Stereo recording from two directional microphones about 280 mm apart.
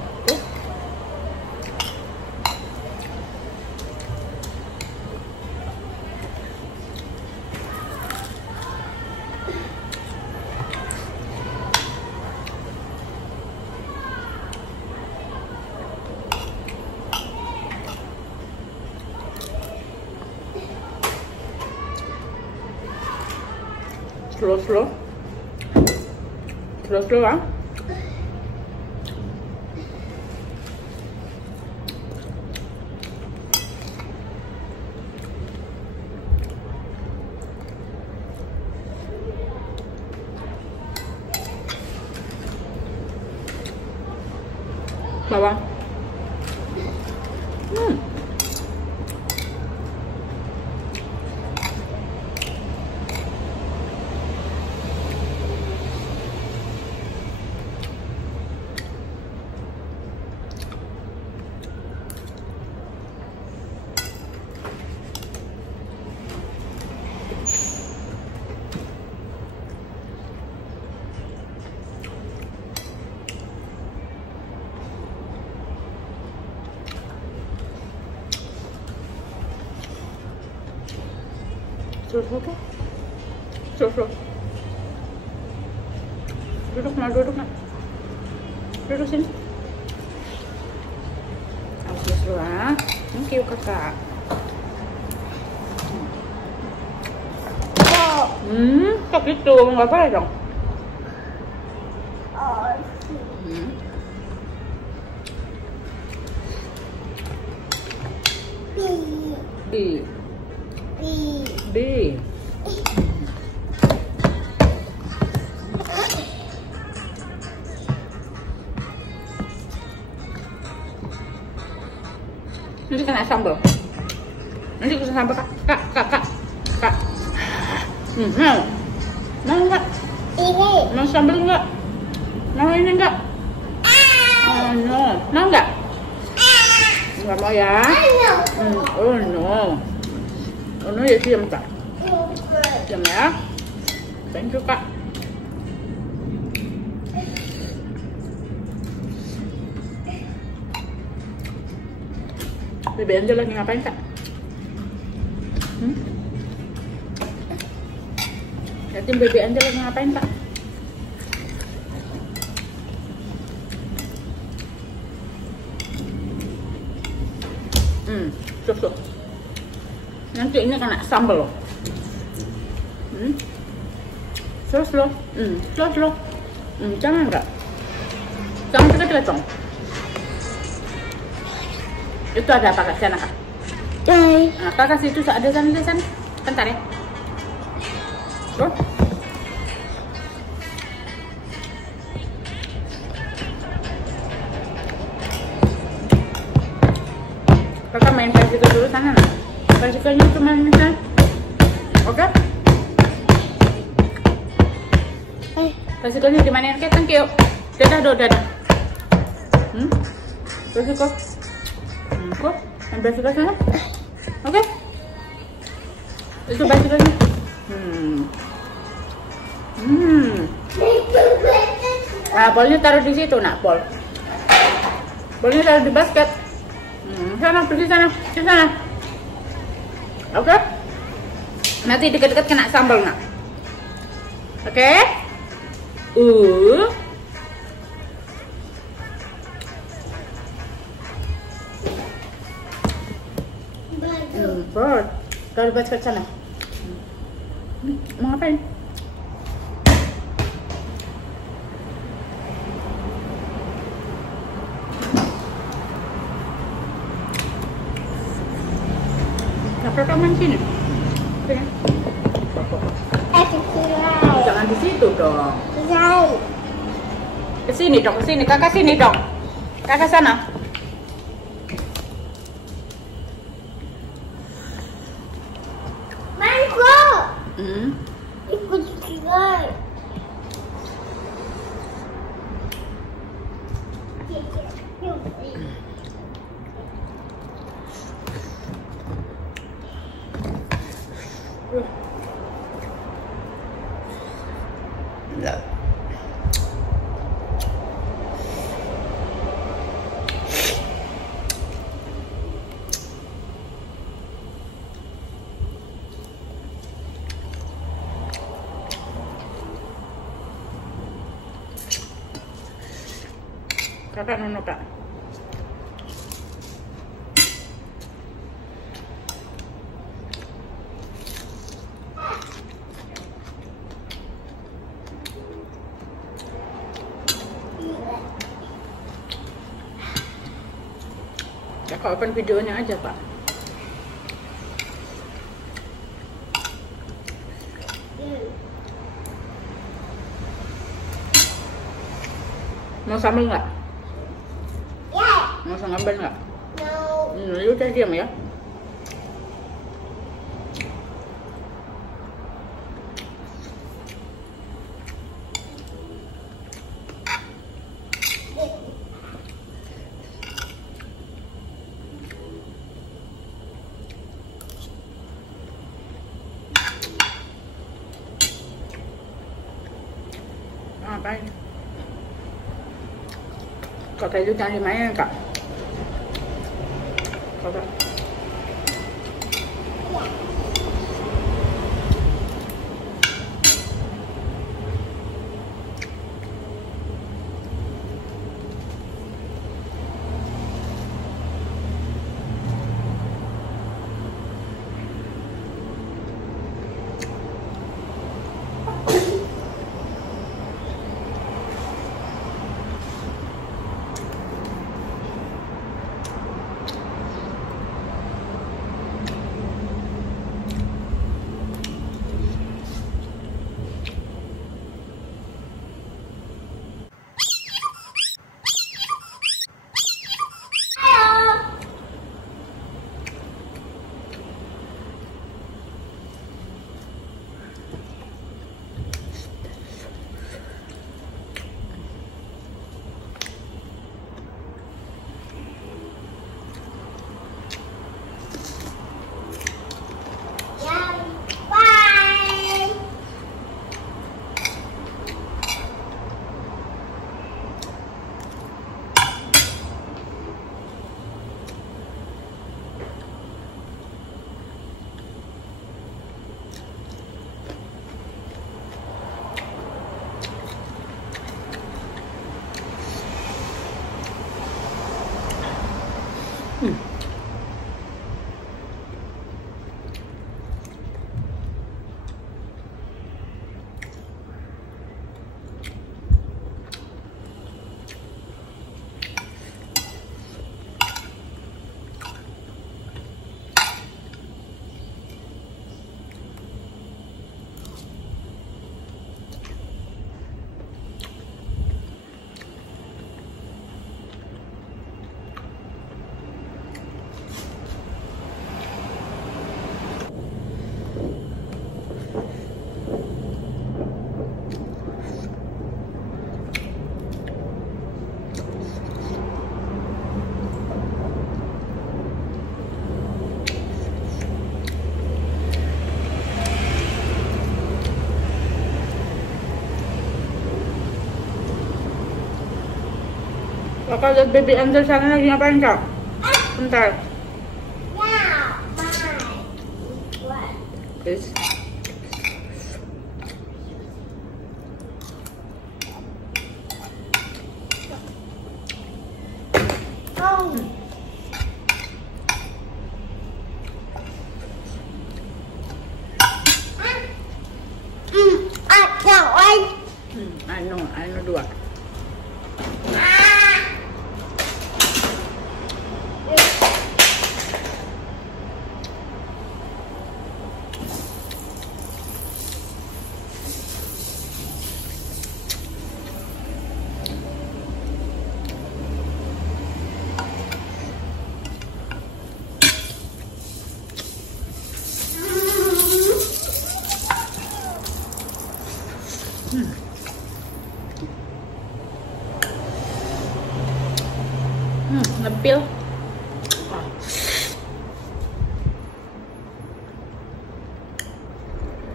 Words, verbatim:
Slow, slow, slow, slow, ah. Bawang. Hmm. Terus oke, terus terus, duduk nak, duduk nak, duduk sini. Awas dulu ah, thank you kakak. Oh, hmm, kok gitu, nggak apa dong? Hmm. B. B. Nanti kena sambal. Nanti kena sambal kak, kak, kak, kak, kak. Hmm, mau, mau enggak? Mau sambal enggak? Mau ini enggak? Oh no, mau enggak? Enggak mau ya? Hmm, oh no. Oh no, ya diam kak. Diam ya. Thank you kak. Bibi Angel lagi ngapain kak? Hmm? Liatin Bibi Angel lagi ngapain kak? Hmm, sup sup. Nanti ini kena sambal loh. Hmm. Sos loh. Hmm. Sos loh. Hmm. Jangan enggak. Jangan kita dong. Itu ada apa kak? Sana kak. Hai. Nah, kakak situ ada sana di sana. Bentar ya. Tuh. Kakak main bicycle dulu sana nak. Bicycle-nya cuma misal. Oke? Okay? Eh, bicycle-nya di mana? Oke, thank you. Dadah do, dadah. Hmm? Bicycle. Hmm, kok? Main bicycle sana? Oke? Okay? Itu bicycle-nya. Hmm. Hmm. Nah, bolnya taruh di situ nak, bol. Bolnya taruh di basket. Hmm, sana, pergi sana, ke sana. Oke? Okay? Nanti dekat-dekat kena sambal nak. Oke? Okay? Uh. Hmm, bol. Taruh basket sana. Hmm. Mau ngapain? Kakak main sini. Oke. Jangan di situ dong. Ke sini dong, ke sini. Kakak sini dong. Kakak sana. Mango. Hmm. Ikut juga. Kakak nono kak. Kakak open videonya aja pak. Mau sambal nggak? Ya. Mau sambal nggak? No. Hmm, lu udah diam ya? Ngapain? Kakak itu cari main kak. Kakak. Hmm. Kakak lihat baby Angel sana lagi ngapain kak? Bentar. Ya, bye. Please. Oh. Hmm, ano, ano dua. Hmm. Hmm, ngepil. Oh.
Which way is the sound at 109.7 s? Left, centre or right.
Centre.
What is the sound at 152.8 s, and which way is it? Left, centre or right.
A woman's voice, centre.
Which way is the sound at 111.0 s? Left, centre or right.
Centre.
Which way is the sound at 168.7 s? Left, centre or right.
Centre.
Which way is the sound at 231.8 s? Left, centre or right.
Centre.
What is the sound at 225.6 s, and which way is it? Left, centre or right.
A woman's voice, centre.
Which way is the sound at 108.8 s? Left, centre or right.
Centre.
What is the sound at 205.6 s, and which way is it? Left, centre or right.
Music, left.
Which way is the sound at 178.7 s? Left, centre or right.
Centre.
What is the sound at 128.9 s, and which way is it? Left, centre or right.
Music, centre.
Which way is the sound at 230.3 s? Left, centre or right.
Centre.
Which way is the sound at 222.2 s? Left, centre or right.
Centre.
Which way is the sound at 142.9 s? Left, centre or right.
Centre.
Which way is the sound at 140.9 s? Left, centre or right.
Centre.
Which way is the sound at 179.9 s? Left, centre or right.
Centre.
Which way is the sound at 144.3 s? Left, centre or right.
Centre.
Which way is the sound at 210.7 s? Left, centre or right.
Centre.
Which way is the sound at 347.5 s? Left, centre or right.
Centre.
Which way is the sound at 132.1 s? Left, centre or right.
Centre.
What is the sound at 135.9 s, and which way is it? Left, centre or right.
Crow, right.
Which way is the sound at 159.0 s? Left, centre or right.
Centre.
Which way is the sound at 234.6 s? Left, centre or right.
Centre.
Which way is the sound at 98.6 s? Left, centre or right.
Centre.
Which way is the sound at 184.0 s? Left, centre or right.
Left.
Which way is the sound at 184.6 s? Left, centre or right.
Centre.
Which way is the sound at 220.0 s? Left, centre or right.
Centre.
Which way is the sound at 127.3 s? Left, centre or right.
Centre.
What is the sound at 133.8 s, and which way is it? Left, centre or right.
Baby cry, centre.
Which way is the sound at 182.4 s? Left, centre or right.
Centre.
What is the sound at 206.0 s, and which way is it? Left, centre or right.
Speech, centre.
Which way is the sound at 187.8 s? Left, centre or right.
Centre.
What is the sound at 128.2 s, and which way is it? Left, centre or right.
A man's voice, centre.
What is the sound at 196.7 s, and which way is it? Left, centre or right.
Music, centre.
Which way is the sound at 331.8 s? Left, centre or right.
Centre.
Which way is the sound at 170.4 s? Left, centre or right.
Centre.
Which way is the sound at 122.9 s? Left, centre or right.
Centre.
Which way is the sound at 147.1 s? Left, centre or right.
Centre.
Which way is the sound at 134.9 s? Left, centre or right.
Centre.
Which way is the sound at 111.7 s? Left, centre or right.
Centre.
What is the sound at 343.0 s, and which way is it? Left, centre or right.
Speech, centre.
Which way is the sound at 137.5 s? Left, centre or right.
Centre.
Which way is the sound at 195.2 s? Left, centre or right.
Centre.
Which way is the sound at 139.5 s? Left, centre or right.
Centre.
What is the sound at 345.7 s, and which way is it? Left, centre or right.
Speech, centre.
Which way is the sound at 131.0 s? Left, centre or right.
Centre.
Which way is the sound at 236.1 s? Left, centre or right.
Centre.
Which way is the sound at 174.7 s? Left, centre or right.
Centre.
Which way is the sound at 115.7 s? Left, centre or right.
Centre.